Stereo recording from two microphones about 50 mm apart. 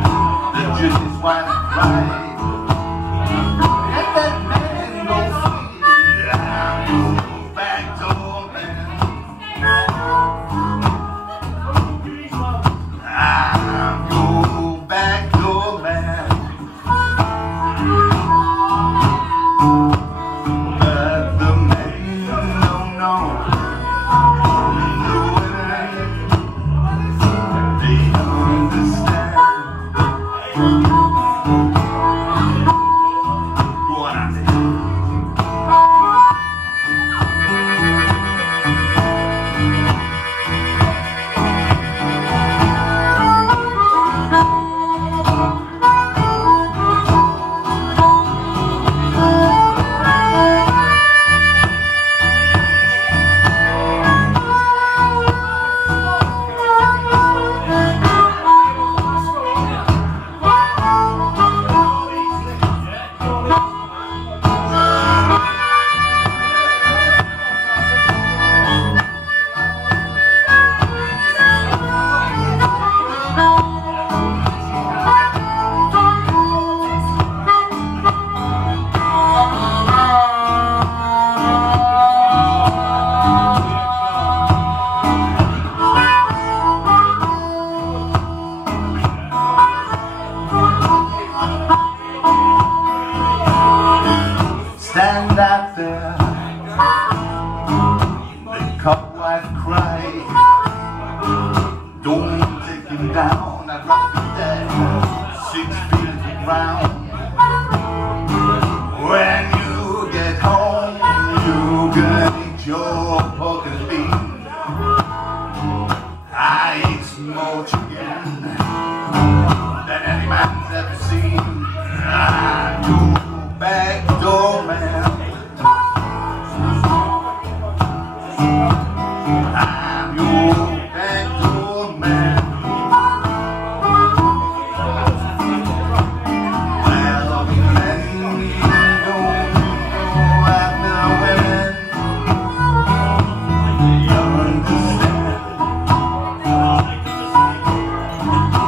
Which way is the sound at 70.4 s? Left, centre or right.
Left.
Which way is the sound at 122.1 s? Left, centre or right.
Left.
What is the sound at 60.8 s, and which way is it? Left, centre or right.
Music, centre.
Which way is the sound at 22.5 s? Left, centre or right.
Left.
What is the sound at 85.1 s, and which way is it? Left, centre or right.
Music, left.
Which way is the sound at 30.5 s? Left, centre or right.
Left.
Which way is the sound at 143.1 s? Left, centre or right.
Left.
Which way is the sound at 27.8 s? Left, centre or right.
Left.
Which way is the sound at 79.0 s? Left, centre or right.
Left.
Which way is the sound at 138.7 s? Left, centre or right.
Left.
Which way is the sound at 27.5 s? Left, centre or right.
Left.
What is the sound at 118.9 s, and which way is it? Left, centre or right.
Music, left.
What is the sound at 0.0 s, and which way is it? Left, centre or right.
Music, left.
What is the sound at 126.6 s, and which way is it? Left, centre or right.
Music, left.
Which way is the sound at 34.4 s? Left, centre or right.
Left.